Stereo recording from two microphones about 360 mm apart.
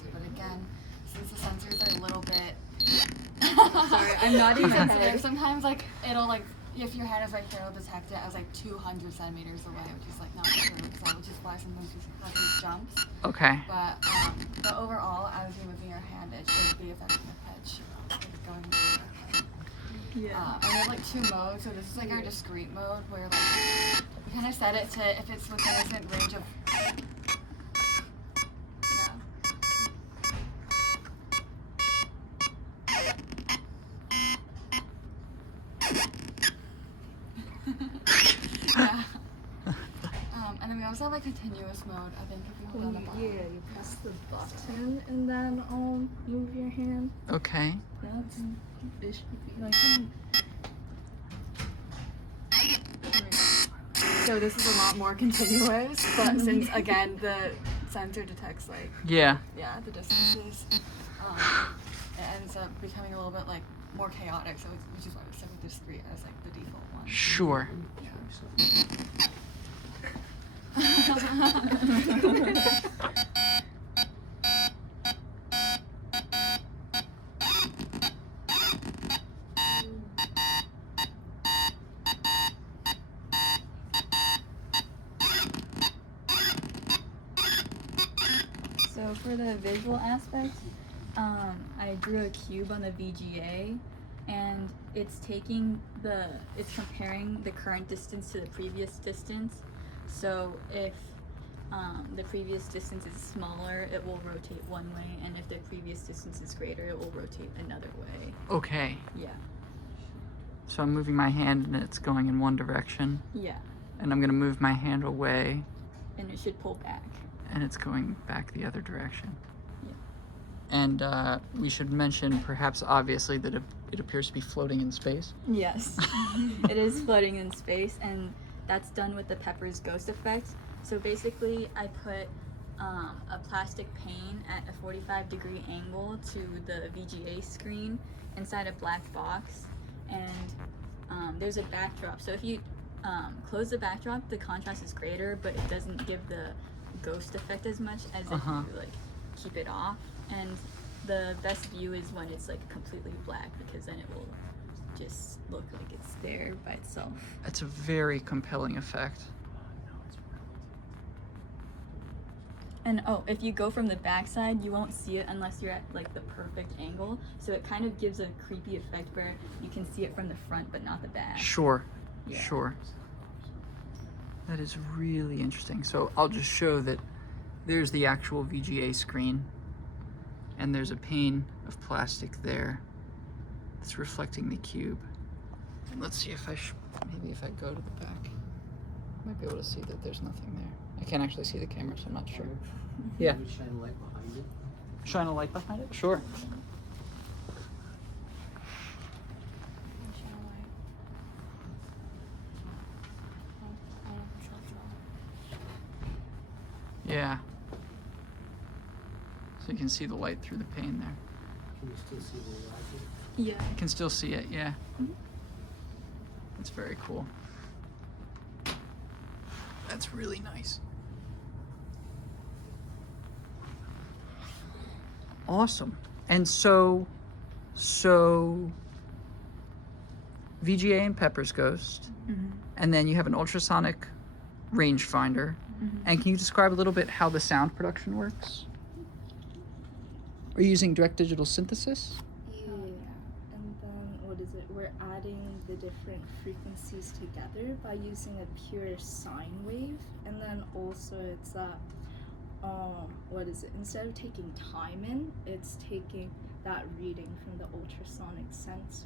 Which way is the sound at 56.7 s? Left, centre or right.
Centre.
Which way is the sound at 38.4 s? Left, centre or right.
Left.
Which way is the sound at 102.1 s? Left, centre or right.
Right.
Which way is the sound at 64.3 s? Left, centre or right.
Centre.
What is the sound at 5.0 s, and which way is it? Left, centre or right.
A woman's voice, centre.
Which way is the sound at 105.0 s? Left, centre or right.
Centre.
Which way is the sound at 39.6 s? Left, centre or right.
Centre.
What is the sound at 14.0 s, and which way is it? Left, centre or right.
Speech, left.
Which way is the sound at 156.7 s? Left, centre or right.
Right.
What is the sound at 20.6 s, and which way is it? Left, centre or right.
Speech, left.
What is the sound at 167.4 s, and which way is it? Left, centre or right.
A woman's voice, centre.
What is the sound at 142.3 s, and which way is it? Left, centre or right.
A woman's voice, centre.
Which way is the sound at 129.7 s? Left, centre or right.
Centre.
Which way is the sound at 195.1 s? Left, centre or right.
Centre.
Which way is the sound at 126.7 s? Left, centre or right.
Centre.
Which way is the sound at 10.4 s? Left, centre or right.
Left.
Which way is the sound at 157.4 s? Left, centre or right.
Centre.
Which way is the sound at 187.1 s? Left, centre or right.
Centre.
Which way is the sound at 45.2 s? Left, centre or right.
Right.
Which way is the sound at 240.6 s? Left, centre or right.
Right.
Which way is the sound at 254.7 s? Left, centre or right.
Centre.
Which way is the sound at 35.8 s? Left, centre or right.
Left.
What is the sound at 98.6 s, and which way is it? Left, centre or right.
Speech, centre.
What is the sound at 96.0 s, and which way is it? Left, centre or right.
Speech, right.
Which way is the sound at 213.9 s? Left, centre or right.
Centre.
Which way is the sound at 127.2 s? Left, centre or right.
Right.